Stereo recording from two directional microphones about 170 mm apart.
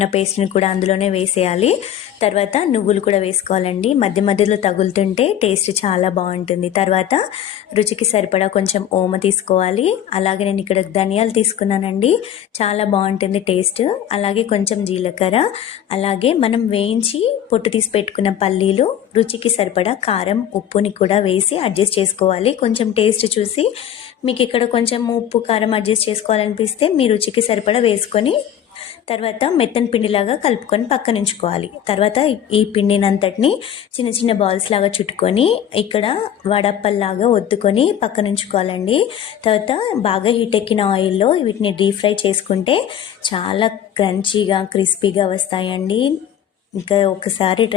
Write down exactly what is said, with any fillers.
పేస్ట్ని కూడా అందులోనే వేసేయాలి. తర్వాత నువ్వులు కూడా వేసుకోవాలండి. మధ్య మధ్యలో తగులుతుంటే టేస్ట్ చాలా బాగుంటుంది. తర్వాత రుచికి సరిపడా కొంచెం ఓమ తీసుకోవాలి. అలాగే నేను ఇక్కడ ధనియాలు తీసుకున్నానండి, చాలా బాగుంటుంది టేస్ట్. అలాగే కొంచెం జీలకర్ర, అలాగే మనం వేయించి పొట్టు తీసి పెట్టుకున్న పల్లీలు, రుచికి సరిపడా కారం, ఉప్పుని కూడా వేసి అడ్జస్ట్ చేసుకోవాలి. కొంచెం టేస్ట్ చూసి మీకు ఇక్కడ కొంచెం ఉప్పు కారం అడ్జస్ట్ చేసుకోవాలనిపిస్తే మీ రుచికి సరిపడా వేసుకొని తర్వాత మెత్తని పిండిలాగా కలుపుకొని పక్కన ఉంచుకోవాలి. తర్వాత ఈ పిండిని అంతటిని చిన్న చిన్న బాల్స్ లాగా చుట్టుకొని ఇక్కడ వడప్పల్లాగా ఒత్తుకొని పక్కన ఉంచుకోవాలండి. తర్వాత బాగా హీట్ ఎక్కిన ఆయిల్లో వీటిని డీప్ ఫ్రై చేసుకుంటే చాలా క్రంచీగా క్రిస్పీగా వస్తాయండి. ఇంకా ఒకసారి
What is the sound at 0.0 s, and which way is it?
A woman's voice, 40° left (ahead or behind).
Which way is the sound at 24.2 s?
35° left (ahead or behind).